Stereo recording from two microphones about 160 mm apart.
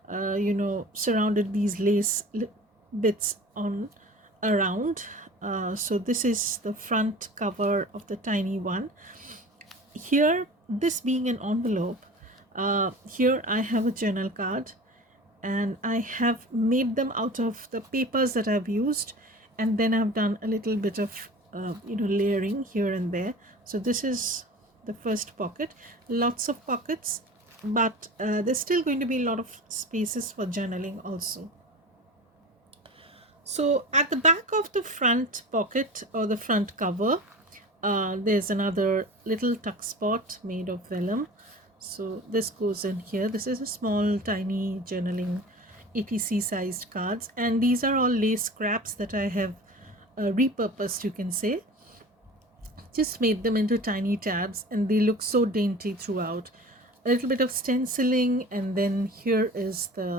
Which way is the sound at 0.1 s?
55° right (ahead or behind).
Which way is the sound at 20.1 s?
60° right (ahead or behind).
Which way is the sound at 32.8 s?
35° right (ahead or behind).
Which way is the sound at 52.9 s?
70° right (ahead or behind).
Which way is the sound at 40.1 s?
60° right (ahead or behind).